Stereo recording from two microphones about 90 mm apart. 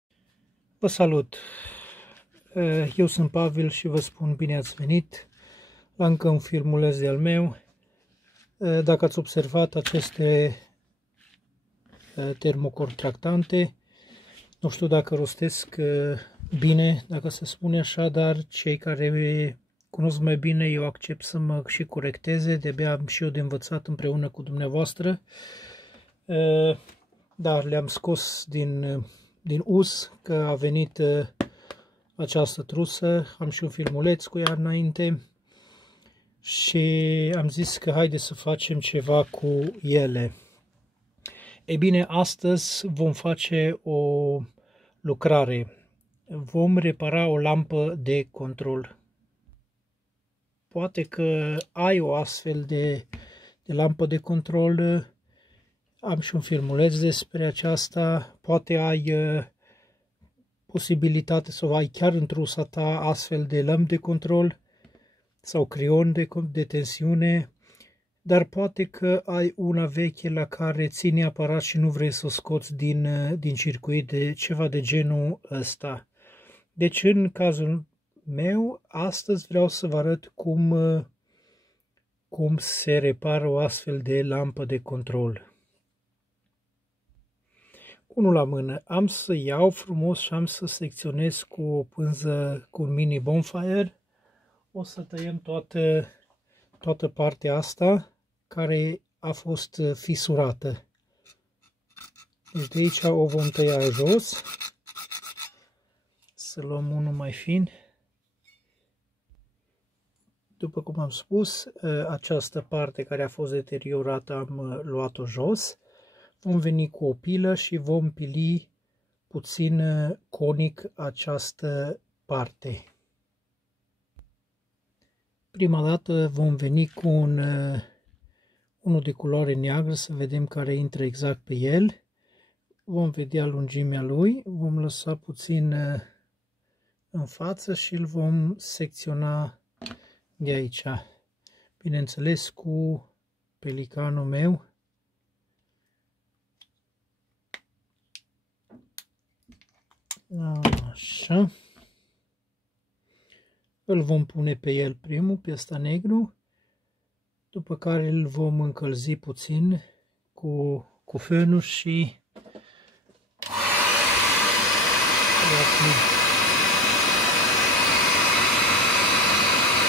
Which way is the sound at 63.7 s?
40° left (ahead or behind).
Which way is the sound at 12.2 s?
55° left (ahead or behind).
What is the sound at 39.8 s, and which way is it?
Speech, 35° left (ahead or behind).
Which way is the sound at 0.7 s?
10° left (ahead or behind).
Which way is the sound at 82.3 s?
35° left (ahead or behind).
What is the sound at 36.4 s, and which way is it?
Speech, 50° left (ahead or behind).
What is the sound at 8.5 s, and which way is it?
Speech, 40° left (ahead or behind).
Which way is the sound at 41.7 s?
5° right (ahead or behind).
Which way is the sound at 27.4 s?
40° left (ahead or behind).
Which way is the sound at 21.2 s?
25° left (ahead or behind).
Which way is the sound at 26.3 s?
90° left.